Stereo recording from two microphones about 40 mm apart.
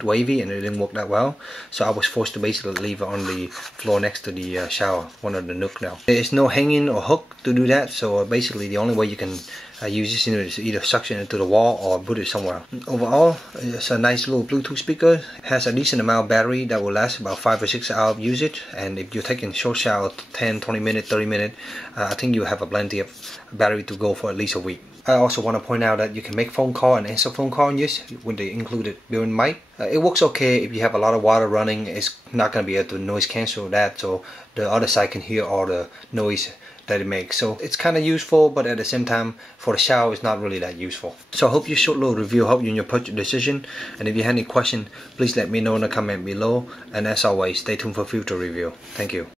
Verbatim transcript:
wavy and it didn't work that well, so I was forced to basically leave it on the floor next to the uh, shower, one of the nook now. There's no hanging or hook to do that, so uh, basically the only way you can uh, use this, you know, is either suction it into the wall or put it somewhere. Overall, it's a nice little Bluetooth speaker. It has a decent amount of battery that will last about five or six hours of usage, and if you're taking short shower, ten, twenty minutes, thirty minutes, uh, I think you have a plenty of battery to go for at least a week. I also want to point out that you can make phone call and answer phone call on this with the included built-in mic. Uh, it works okay if you have a lot of water running. It's not going to be able to noise cancel that, so the other side can hear all the noise that it makes. So it's kind of useful, but at the same time for the shower it's not really that useful. So I hope your short little review helped you in your purchase decision, and if you have any question, please let me know in the comment below, and as always, stay tuned for future review. Thank you.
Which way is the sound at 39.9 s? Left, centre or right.
Centre.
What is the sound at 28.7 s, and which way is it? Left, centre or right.
Speech, centre.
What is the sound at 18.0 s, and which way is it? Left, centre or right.
Speech, centre.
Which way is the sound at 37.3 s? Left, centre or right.
Centre.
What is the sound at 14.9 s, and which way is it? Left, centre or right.
Speech, centre.